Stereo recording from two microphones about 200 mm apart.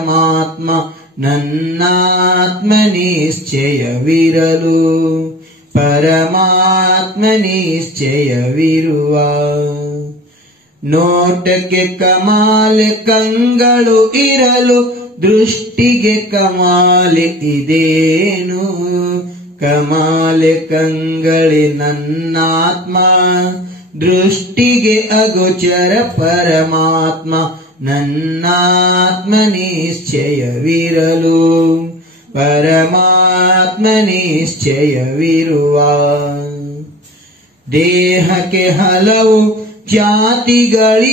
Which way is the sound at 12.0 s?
50° right (ahead or behind).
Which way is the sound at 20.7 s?
45° right (ahead or behind).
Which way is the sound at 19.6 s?
50° right (ahead or behind).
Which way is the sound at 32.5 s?
50° right (ahead or behind).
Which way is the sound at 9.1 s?
50° right (ahead or behind).